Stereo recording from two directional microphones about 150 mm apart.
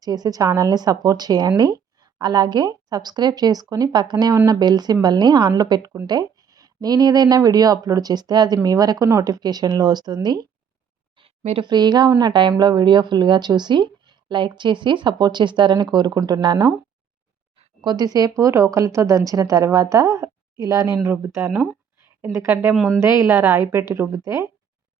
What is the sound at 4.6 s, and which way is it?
A woman's voice, 25° right (ahead or behind).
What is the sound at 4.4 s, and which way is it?
Speech, 15° right (ahead or behind).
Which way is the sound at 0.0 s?
25° right (ahead or behind).